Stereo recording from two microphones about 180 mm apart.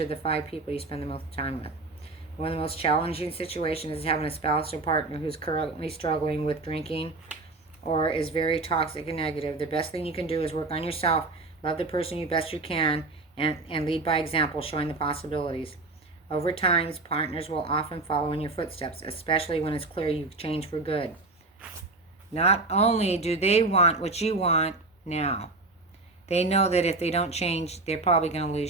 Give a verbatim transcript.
the five people you spend the most time with. One of the most challenging situations is having a spouse or partner who's currently struggling with drinking or is very toxic and negative. The best thing you can do is work on yourself, love the person you best you can, and, and lead by example, showing the possibilities. Over time, partners will often follow in your footsteps, especially when it's clear you've changed for good. Not only do they want what you want now, they know that if they don't change, they're probably going to lose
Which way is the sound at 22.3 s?
35° left (ahead or behind).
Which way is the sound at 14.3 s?
30° left (ahead or behind).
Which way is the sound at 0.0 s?
35° left (ahead or behind).